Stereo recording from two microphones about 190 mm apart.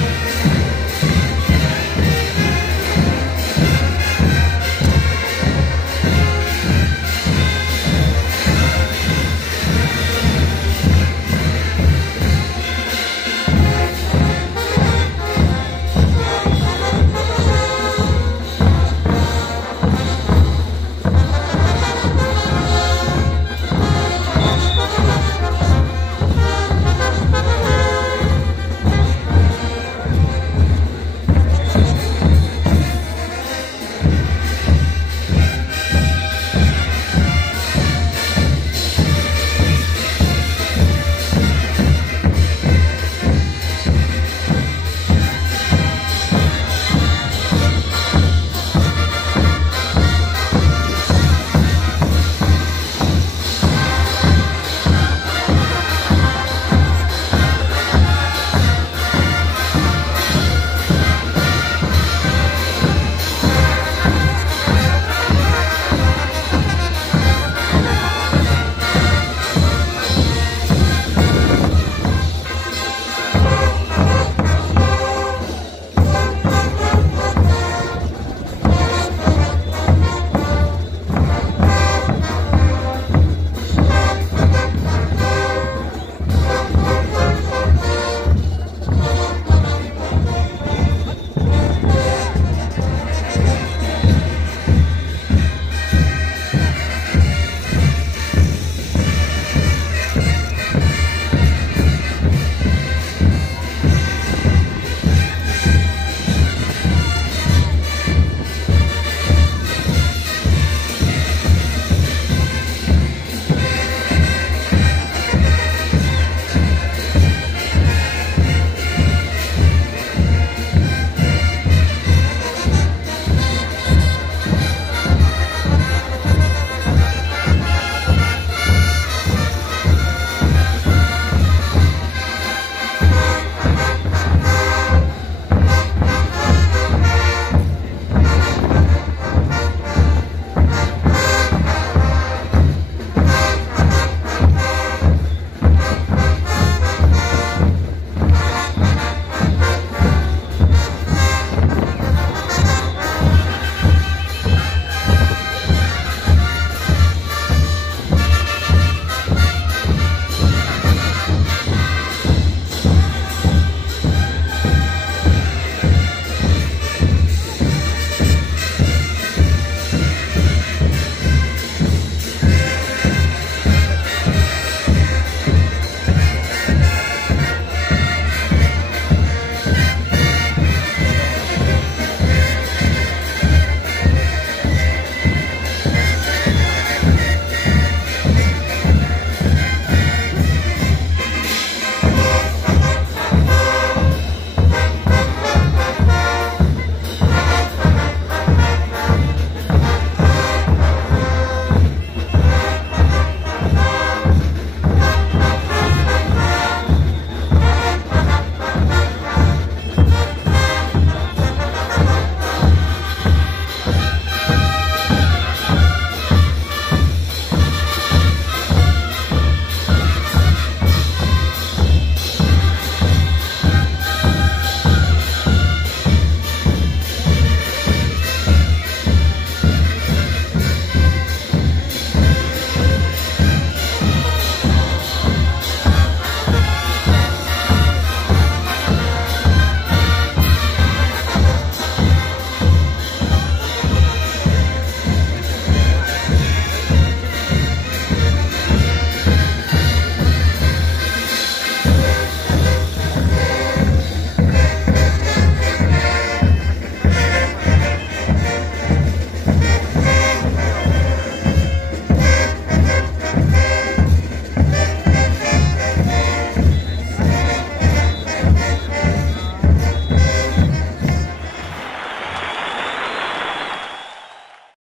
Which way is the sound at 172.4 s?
55° left (ahead or behind).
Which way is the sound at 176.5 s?
55° left (ahead or behind).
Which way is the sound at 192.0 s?
35° left (ahead or behind).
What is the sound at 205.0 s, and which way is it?
Music, 10° right (ahead or behind).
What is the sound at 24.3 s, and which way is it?
Music, 5° left (ahead or behind).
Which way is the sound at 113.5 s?
45° left (ahead or behind).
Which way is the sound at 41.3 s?
50° left (ahead or behind).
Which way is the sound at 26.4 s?
5° left (ahead or behind).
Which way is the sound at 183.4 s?
60° left (ahead or behind).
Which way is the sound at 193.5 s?
15° left (ahead or behind).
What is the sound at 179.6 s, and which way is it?
Music, 60° left (ahead or behind).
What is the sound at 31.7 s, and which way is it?
Music, 50° left (ahead or behind).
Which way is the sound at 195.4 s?
5° left (ahead or behind).